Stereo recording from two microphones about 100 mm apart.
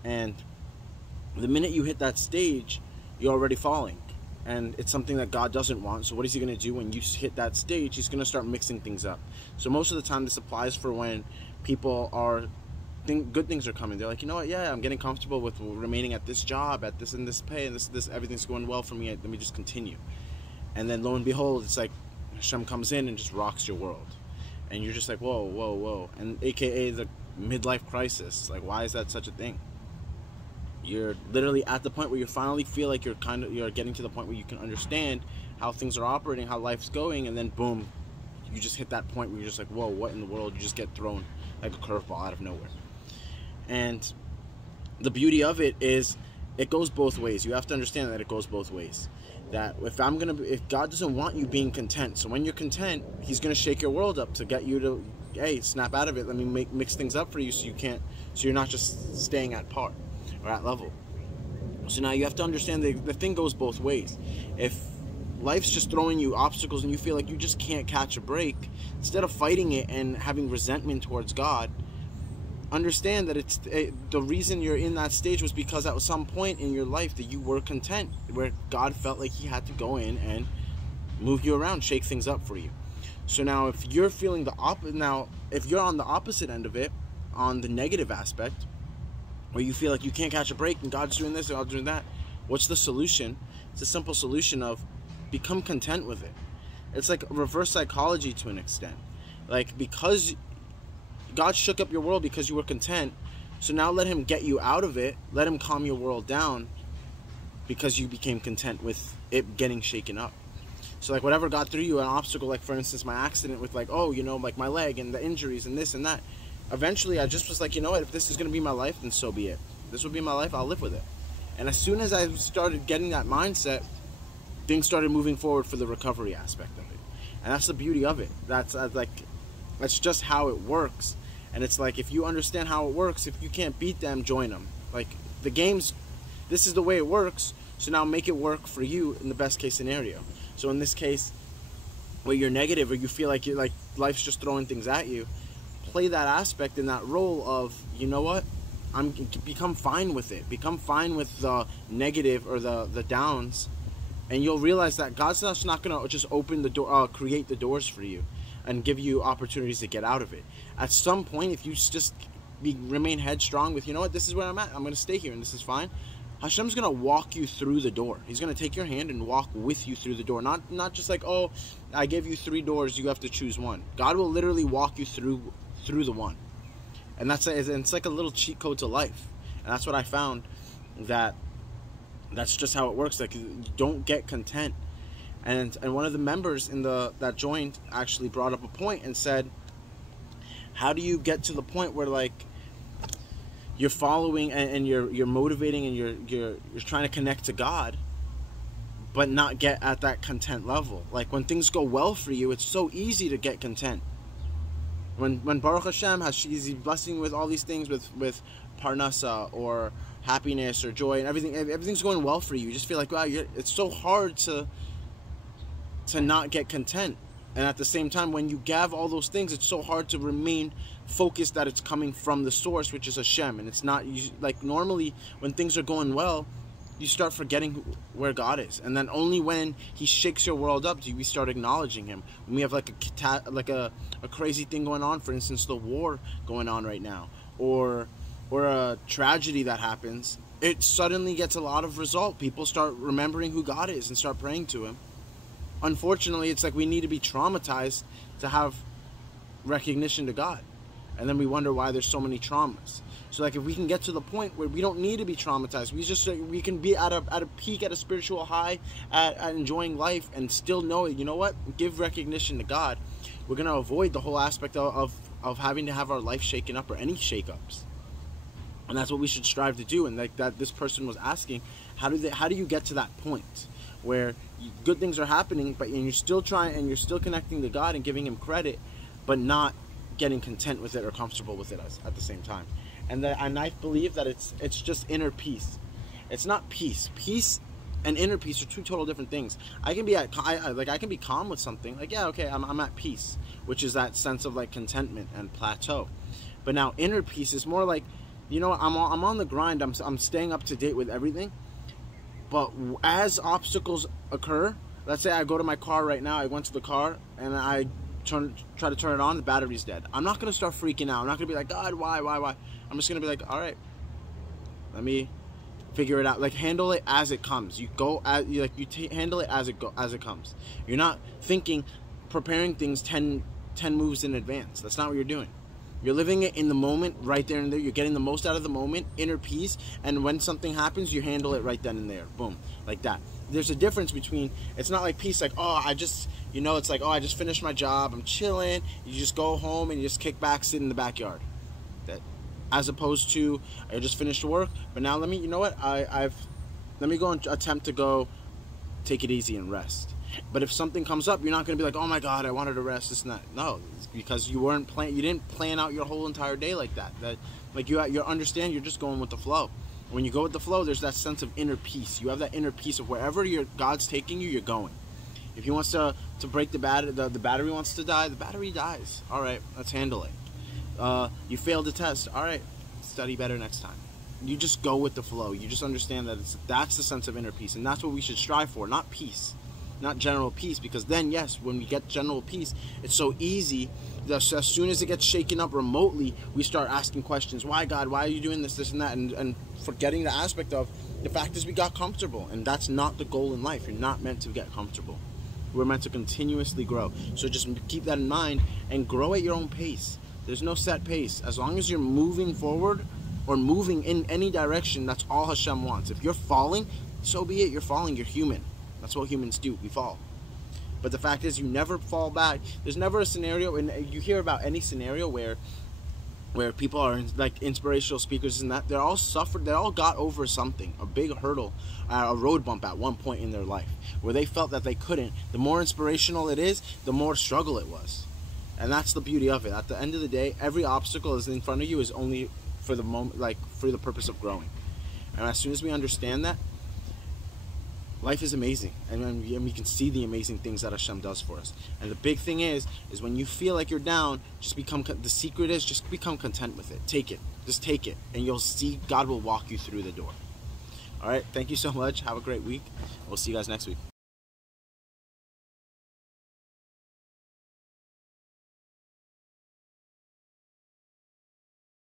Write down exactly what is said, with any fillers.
And the minute you hit that stage, you're already falling. And it's something that God doesn't want. So what is he going to do when you hit that stage? He's going to start mixing things up. So most of the time this applies for when people are, think good things are coming. They're like, you know what, yeah, I'm getting comfortable with remaining at this job, at this and this pay, and this, this, everything's going well for me. Let me just continue. And then lo and behold, it's like Hashem comes in and just rocks your world. And you're just like, whoa, whoa, whoa. And A K A the midlife crisis. Like, why is that such a thing? You're literally at the point where you finally feel like you're kind of, you're getting to the point where you can understand how things are operating, how life's going, and then boom, you just hit that point where you're just like, whoa, what in the world? You just get thrown like a curveball out of nowhere. And the beauty of it is it goes both ways. You have to understand that it goes both ways. That if I'm gonna, if God doesn't want you being content, so when you're content, he's gonna shake your world up to get you to, hey, snap out of it. Let me make mix things up for you, so you can't, so you're not just staying at par or at level. So now you have to understand that the thing goes both ways. If life's just throwing you obstacles and you feel like you just can't catch a break, instead of fighting it and having resentment towards God, understand that it's it, the reason you're in that stage was because at some point in your life that you were content, where God felt like he had to go in and move you around, shake things up for you. So now if you're feeling the opposite, now if you're on the opposite end of it, on the negative aspect, where you feel like you can't catch a break and God's doing this and God's doing that, what's the solution? It's a simple solution of become content with it. It's like reverse psychology to an extent. Like, because God shook up your world because you were content, so now let him get you out of it, let him calm your world down because you became content with it getting shaken up. So like whatever got through you, an obstacle, like for instance my accident with like, oh, you know, like my leg and the injuries and this and that, eventually I just was like, you know what, if this is going to be my life, then so be it. This will be my life, I'll live with it. And as soon as I started getting that mindset, things started moving forward for the recovery aspect of it. And that's the beauty of it. That's uh, like, that's just how it works. And it's like, if you understand how it works, if you can't beat them, join them. Like, the game's, this is the way it works, so now make it work for you in the best case scenario. So in this case, where you're negative or you feel like you're like life's just throwing things at you, play that aspect in that role of, you know what, I'm become fine with it. Become fine with the negative or the the downs, and you'll realize that God's not, not gonna just open the door, uh, create the doors for you, and give you opportunities to get out of it. At some point, if you just be, remain headstrong with, you know what, this is where I'm at, I'm gonna stay here, and this is fine. Hashem's gonna walk you through the door. He's gonna take your hand and walk with you through the door. Not not just like, oh, I gave you three doors, you have to choose one. God will literally walk you through through the one. And that's a, it's like a little cheat code to life. And that's what I found, that that's just how it works. Like, you don't get content. And and one of the members in the that joined actually brought up a point and said, how do you get to the point where like you're following and, and you're you're motivating and you're you're you're trying to connect to God, but not get at that content level? Like, when things go well for you, it's so easy to get content. When when Baruch Hashem has he's blessing with all these things, with with parnasa or happiness or joy and everything, everything's going well for you, you just feel like, wow, you're, it's so hard to to not get content. And at the same time, when you have all those things, it's so hard to remain focused that it's coming from the source, which is Hashem. And it's not, you, like normally when things are going well, you start forgetting where God is. And then only when he shakes your world up do we start acknowledging him. When we have like a like a, a crazy thing going on, for instance, the war going on right now, or or a tragedy that happens, it suddenly gets a lot of result. People start remembering who God is and start praying to him. Unfortunately, it's like we need to be traumatized to have recognition to God. And then we wonder why there's so many traumas. So like if we can get to the point where we don't need to be traumatized, we just we can be at a at a peak, at a spiritual high, at, at enjoying life, and still know, you know what, give recognition to God. We're gonna avoid the whole aspect of, of of having to have our life shaken up or any shakeups. And that's what we should strive to do. And like that, this person was asking, how do they how do you get to that point where good things are happening, but and you're still trying and you're still connecting to God and giving Him credit, but not getting content with it or comfortable with it as, at the same time. And that, and I believe that it's it's just inner peace. It's not peace. Peace and inner peace are two total different things. I can be at I, like I can be calm with something. Like yeah, okay, I'm I'm at peace, which is that sense of like contentment and plateau. But now inner peace is more like, you know, I'm I'm on the grind. I'm I'm staying up to date with everything. But as obstacles occur, let's say I go to my car right now. I went to the car and I turn try to turn it on. The battery's dead. I'm not gonna start freaking out. I'm not gonna be like, God, why, why, why? I'm just gonna be like, all right, let me figure it out. Like handle it as it comes. You go as you like you t handle it as it go as it comes. You're not thinking, preparing things ten, ten moves in advance. That's not what you're doing. You're living it in the moment, right there and there. You're getting the most out of the moment, inner peace. And when something happens, you handle it right then and there. Boom, like that. There's a difference between, it's not like peace, like, oh, I just, you know, it's like, oh, I just finished my job, I'm chilling. You just go home and you just kick back, sit in the backyard. That, as opposed to, I just finished work, but now let me, you know what, I, I've, let me go and attempt to go take it easy and rest. But if something comes up, you're not going to be like, oh my God, I wanted to rest, this and that. No, it's because you weren't plan, you didn't plan out your whole entire day like that. That, like you, you understand, you're just going with the flow. When you go with the flow, there's that sense of inner peace. You have that inner peace of wherever your God's taking you, you're going. If He wants to to break the battery, the, the battery wants to die, the battery dies. All right, let's handle it. Uh, you failed the test. All right, study better next time. You just go with the flow. You just understand that it's, that's the sense of inner peace, and that's what we should strive for, not peace. Not general peace, because then, yes, when we get general peace, it's so easy that as soon as it gets shaken up remotely, we start asking questions. Why, God? Why are you doing this, this, and that? And, and forgetting the aspect of the fact is we got comfortable. And that's not the goal in life. You're not meant to get comfortable. We're meant to continuously grow. So just keep that in mind and grow at your own pace. There's no set pace. As long as you're moving forward or moving in any direction, that's all Hashem wants. If you're falling, so be it. You're falling. You're human. That's what humans do. We fall. But the fact is, you never fall back. There's never a scenario, and you hear about any scenario where where people are like inspirational speakers and that, they're all suffered, they all got over something, a big hurdle, uh, a road bump at one point in their life, where they felt that they couldn't. The more inspirational it is, the more struggle it was. And that's the beauty of it. At the end of the day, every obstacle is in front of you is only for the moment, like for the purpose of growing. And as soon as we understand that, life is amazing, and we, and we can see the amazing things that Hashem does for us. And the big thing is, is when you feel like you're down, just become, the secret is just become content with it. Take it. Just take it, and you'll see God will walk you through the door. All right, thank you so much. Have a great week. We'll see you guys next week.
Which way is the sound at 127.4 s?
15° left (ahead or behind).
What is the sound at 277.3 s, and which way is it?
Speech, 15° left (ahead or behind).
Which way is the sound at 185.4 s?
15° left (ahead or behind).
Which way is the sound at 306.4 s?
15° left (ahead or behind).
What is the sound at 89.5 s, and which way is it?
Speech, 10° left (ahead or behind).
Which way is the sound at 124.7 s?
15° left (ahead or behind).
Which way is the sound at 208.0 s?
15° left (ahead or behind).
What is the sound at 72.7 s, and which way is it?
Speech, 15° left (ahead or behind).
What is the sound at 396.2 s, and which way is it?
Speech, 10° left (ahead or behind).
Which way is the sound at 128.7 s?
65° right (ahead or behind).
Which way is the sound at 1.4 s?
15° left (ahead or behind).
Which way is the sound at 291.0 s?
10° left (ahead or behind).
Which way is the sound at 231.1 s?
15° left (ahead or behind).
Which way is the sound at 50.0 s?
15° left (ahead or behind).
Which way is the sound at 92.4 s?
15° left (ahead or behind).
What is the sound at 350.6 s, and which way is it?
Speech, 15° left (ahead or behind).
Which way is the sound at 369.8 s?
10° left (ahead or behind).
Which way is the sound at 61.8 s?
15° left (ahead or behind).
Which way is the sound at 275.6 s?
15° left (ahead or behind).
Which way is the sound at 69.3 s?
15° left (ahead or behind).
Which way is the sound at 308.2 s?
15° left (ahead or behind).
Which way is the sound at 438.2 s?
5° left (ahead or behind).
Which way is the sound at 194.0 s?
15° left (ahead or behind).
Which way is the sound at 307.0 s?
55° right (ahead or behind).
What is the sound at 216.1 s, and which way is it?
Speech, 15° left (ahead or behind).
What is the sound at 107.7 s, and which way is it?
Speech, 15° left (ahead or behind).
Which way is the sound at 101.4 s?
15° left (ahead or behind).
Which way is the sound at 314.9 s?
15° left (ahead or behind).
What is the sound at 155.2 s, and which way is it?
Speech, 15° left (ahead or behind).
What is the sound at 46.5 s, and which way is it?
Speech, 15° left (ahead or behind).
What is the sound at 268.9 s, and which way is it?
Speech, 10° left (ahead or behind).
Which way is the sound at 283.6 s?
10° left (ahead or behind).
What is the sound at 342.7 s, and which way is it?
Speech, 10° left (ahead or behind).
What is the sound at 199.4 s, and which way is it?
Speech, 10° left (ahead or behind).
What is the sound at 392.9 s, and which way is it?
Speech, 5° left (ahead or behind).